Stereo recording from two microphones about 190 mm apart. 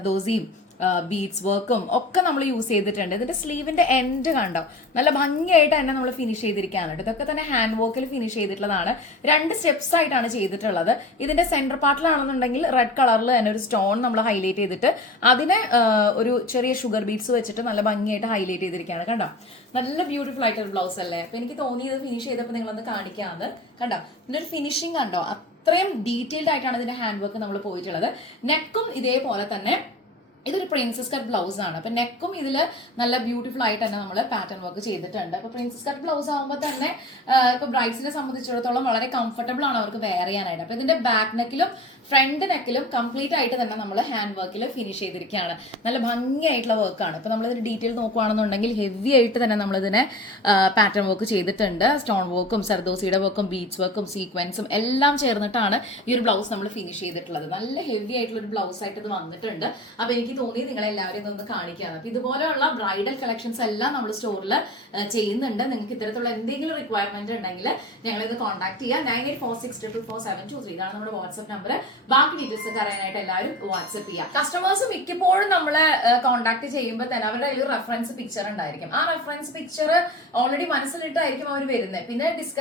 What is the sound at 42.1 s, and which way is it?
A woman's voice, 30° left (ahead or behind).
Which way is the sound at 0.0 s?
35° left (ahead or behind).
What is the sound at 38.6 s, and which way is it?
A woman's voice, 25° left (ahead or behind).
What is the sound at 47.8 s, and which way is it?
A woman's voice, 35° left (ahead or behind).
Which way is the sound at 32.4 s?
30° left (ahead or behind).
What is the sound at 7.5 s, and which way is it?
A woman's voice, 40° left (ahead or behind).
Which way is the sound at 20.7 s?
25° left (ahead or behind).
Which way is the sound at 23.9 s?
25° left (ahead or behind).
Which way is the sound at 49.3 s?
25° left (ahead or behind).